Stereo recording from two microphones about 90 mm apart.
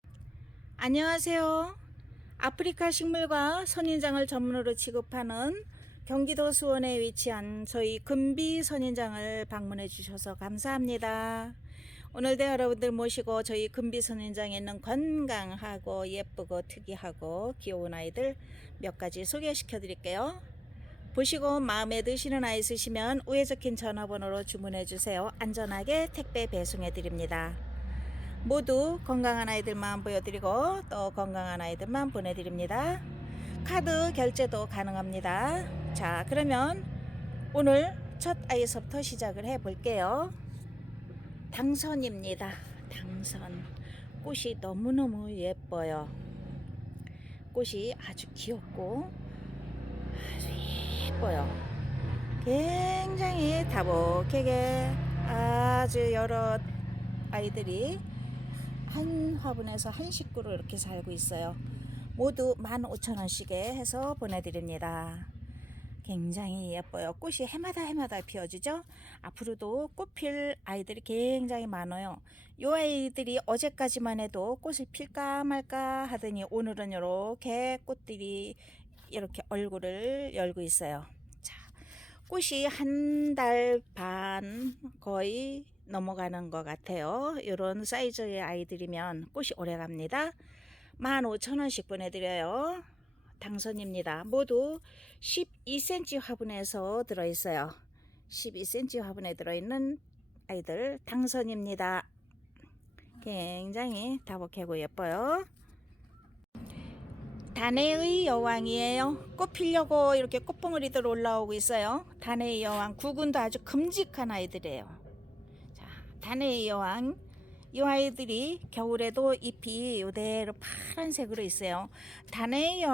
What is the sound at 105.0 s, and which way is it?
Speech, 5° left (ahead or behind).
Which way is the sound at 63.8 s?
20° right (ahead or behind).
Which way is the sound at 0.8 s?
5° right (ahead or behind).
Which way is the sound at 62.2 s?
35° right (ahead or behind).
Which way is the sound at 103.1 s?
25° left (ahead or behind).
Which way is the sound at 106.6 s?
10° right (ahead or behind).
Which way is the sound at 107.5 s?
15° right (ahead or behind).